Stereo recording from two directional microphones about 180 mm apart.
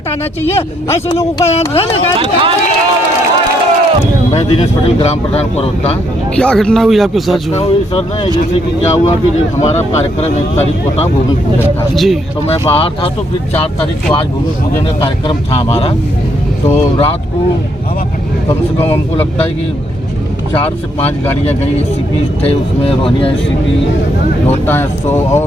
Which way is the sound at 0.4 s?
15° left (ahead or behind).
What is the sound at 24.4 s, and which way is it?
Speech, 10° left (ahead or behind).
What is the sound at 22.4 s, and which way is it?
Speech, 35° left (ahead or behind).